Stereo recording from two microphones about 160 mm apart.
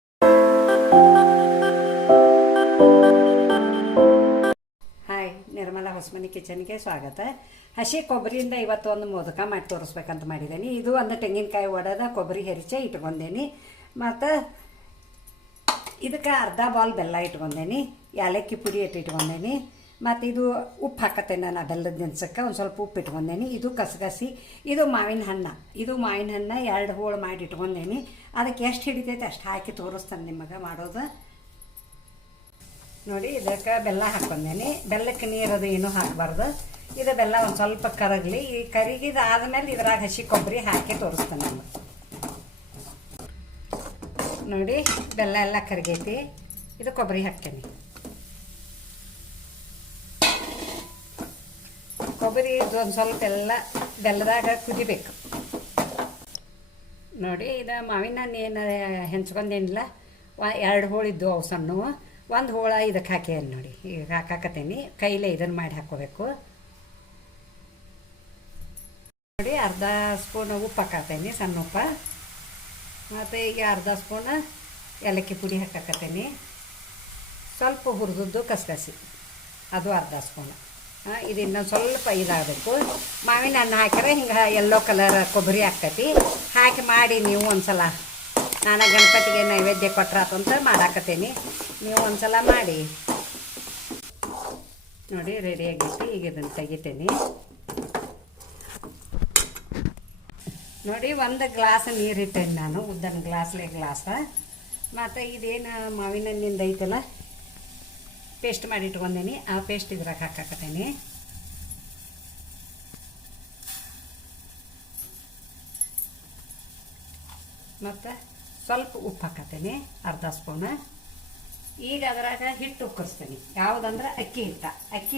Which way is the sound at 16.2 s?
45° left (ahead or behind).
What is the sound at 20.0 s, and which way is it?
Speech, 25° left (ahead or behind).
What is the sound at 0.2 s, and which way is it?
Music, centre (ahead or behind).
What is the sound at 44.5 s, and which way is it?
A woman's voice, 60° left (ahead or behind).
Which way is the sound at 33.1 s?
40° left (ahead or behind).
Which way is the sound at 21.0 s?
30° left (ahead or behind).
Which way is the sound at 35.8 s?
35° left (ahead or behind).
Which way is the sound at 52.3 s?
55° left (ahead or behind).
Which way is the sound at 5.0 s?
40° left (ahead or behind).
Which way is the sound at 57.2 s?
60° left (ahead or behind).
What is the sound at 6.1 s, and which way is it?
Speech, 40° left (ahead or behind).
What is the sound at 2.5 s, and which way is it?
Music, centre (ahead or behind).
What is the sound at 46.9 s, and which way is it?
Speech, 65° left (ahead or behind).